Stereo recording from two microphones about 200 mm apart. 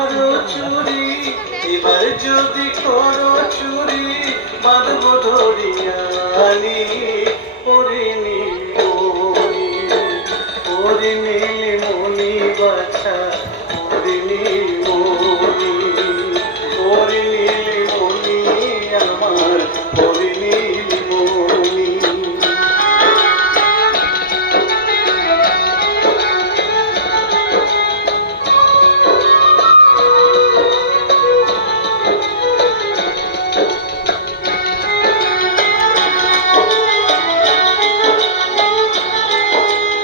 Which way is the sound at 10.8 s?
60° left (ahead or behind).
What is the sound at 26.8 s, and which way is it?
Music, 50° left (ahead or behind).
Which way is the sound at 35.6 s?
45° left (ahead or behind).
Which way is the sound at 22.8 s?
40° left (ahead or behind).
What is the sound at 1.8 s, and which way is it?
Music, 45° left (ahead or behind).